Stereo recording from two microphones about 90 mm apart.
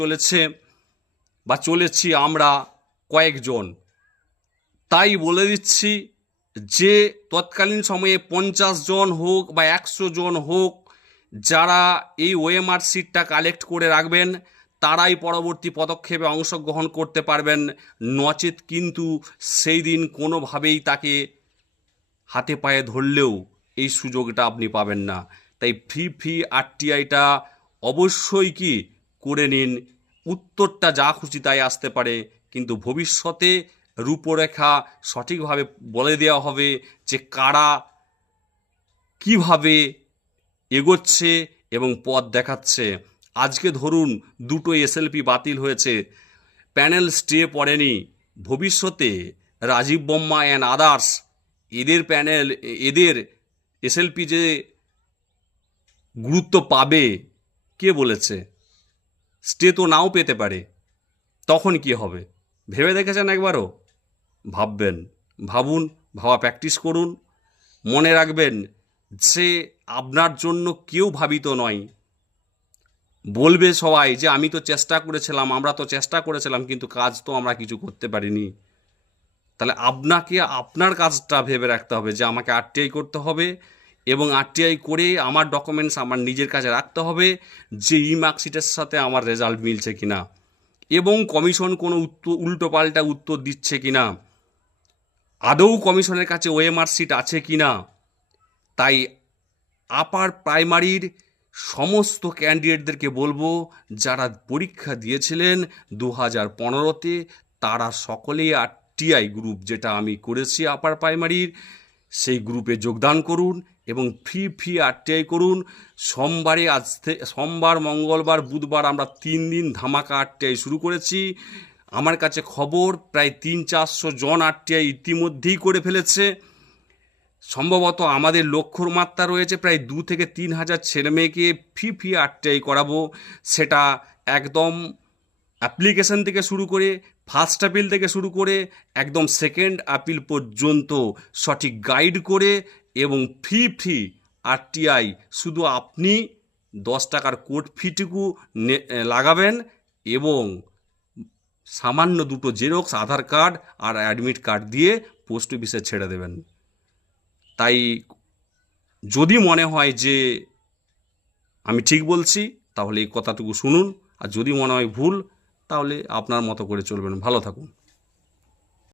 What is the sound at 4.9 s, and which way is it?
Speech, 35° right (ahead or behind).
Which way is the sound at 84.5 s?
40° right (ahead or behind).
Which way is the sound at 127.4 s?
45° right (ahead or behind).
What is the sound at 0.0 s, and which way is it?
Speech, 40° right (ahead or behind).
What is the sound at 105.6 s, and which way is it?
Speech, 40° right (ahead or behind).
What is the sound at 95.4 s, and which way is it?
Speech, 40° right (ahead or behind).